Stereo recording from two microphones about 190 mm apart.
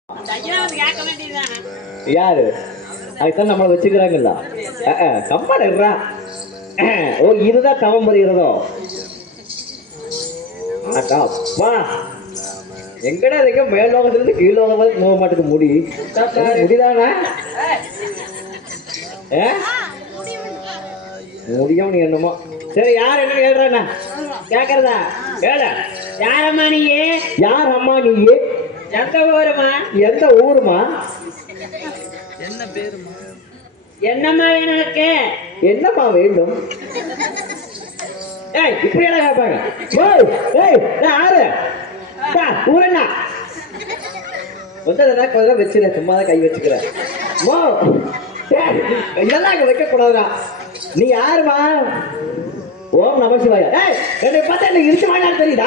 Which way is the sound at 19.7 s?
10° right (ahead or behind).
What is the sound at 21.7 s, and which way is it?
A man's voice, 50° left (ahead or behind).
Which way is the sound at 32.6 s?
55° left (ahead or behind).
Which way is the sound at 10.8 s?
50° left (ahead or behind).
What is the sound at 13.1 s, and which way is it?
A man's voice, 50° left (ahead or behind).